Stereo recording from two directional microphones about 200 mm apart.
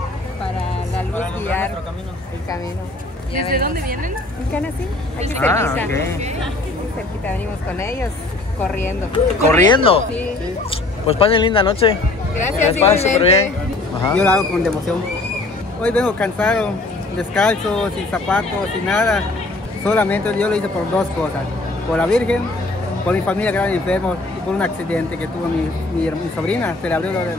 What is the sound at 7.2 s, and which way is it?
Speech, 10° left (ahead or behind).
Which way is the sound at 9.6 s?
25° left (ahead or behind).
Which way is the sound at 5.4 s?
15° left (ahead or behind).